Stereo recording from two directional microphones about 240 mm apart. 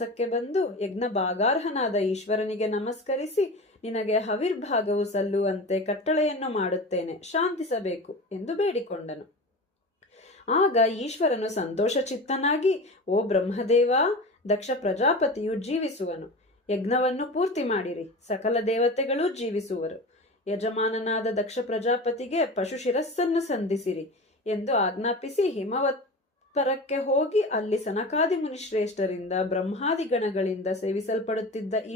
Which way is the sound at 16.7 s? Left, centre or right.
Left.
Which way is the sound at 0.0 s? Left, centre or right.
Left.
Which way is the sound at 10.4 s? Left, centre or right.
Left.